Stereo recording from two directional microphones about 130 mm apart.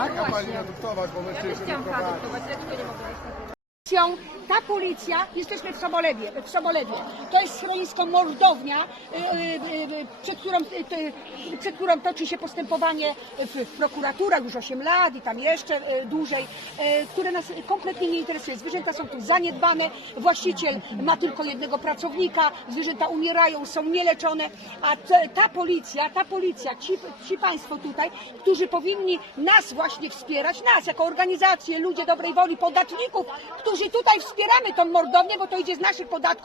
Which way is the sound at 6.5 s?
35° right (ahead or behind).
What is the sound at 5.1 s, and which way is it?
Speech, 35° right (ahead or behind).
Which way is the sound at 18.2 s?
35° right (ahead or behind).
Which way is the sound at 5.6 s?
15° right (ahead or behind).